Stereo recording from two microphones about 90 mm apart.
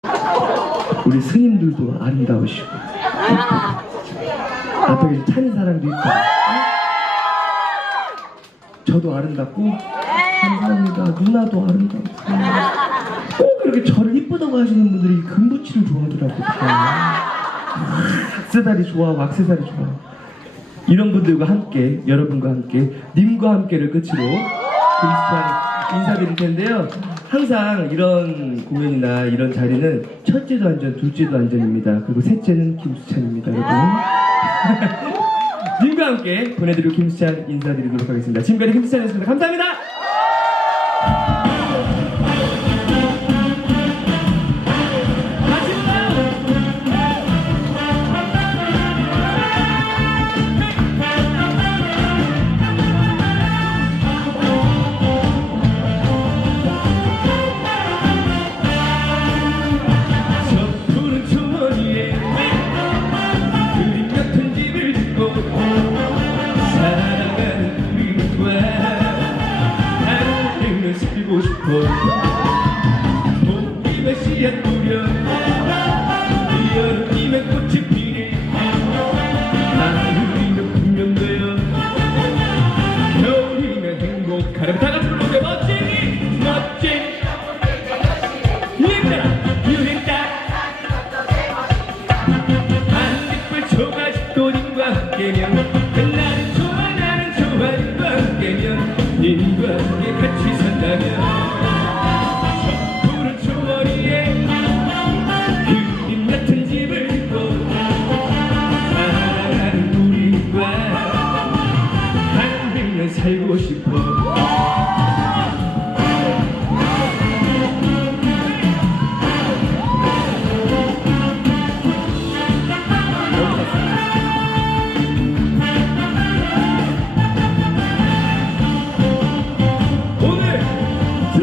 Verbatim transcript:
우리 스님들도 아름다우시고 앞에 찬 사람도 있고 저도 아름답고 감사합니다. 누나도 아름답고 꼭 이렇게 저를 이쁘다고 하시는 분들이 금붙이를 좋아하더라고요. 악세사리 좋아하고 악세사리 좋아하고 이런 분들과 함께 여러분과 함께 님과 함께를 끝으로 금수찬 인사드릴 텐데요. 항상 이런 공연이나 이런 자리는 첫째도 안전, 둘째도 안전입니다. 그리고 셋째는 김수찬입니다, 여러분. 님과 함께 보내드릴 김수찬 인사드리도록 하겠습니다. 지금까지 김수찬이었습니다. 감사합니다. 봄김에 씨앗 뿌려 여름김에 꽃이 피네 가을이면 풍년되어 겨울이면 행복하렴. 다같이 불러보세요. 멋쟁이 멋쟁이 유행따라 유행따 한빛불 초가집 꽃님과 함께면 나는 좋아 나는 좋아 님과 함께면 님과 함께 같이 산다면 살고 싶어.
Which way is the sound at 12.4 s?
Centre (ahead or behind).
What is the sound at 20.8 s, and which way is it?
A man's voice, 15° right (ahead or behind).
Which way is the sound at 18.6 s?
5° right (ahead or behind).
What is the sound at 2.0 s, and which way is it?
Speech, centre (ahead or behind).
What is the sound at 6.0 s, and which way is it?
Music, 10° right (ahead or behind).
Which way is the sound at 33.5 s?
Centre (ahead or behind).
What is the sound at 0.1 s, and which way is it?
Chatter, 5° right (ahead or behind).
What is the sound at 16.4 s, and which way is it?
Speech, 5° right (ahead or behind).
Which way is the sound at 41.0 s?
5° right (ahead or behind).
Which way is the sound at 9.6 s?
5° left (ahead or behind).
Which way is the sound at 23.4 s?
20° right (ahead or behind).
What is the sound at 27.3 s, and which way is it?
Speech, 15° right (ahead or behind).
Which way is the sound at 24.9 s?
Centre (ahead or behind).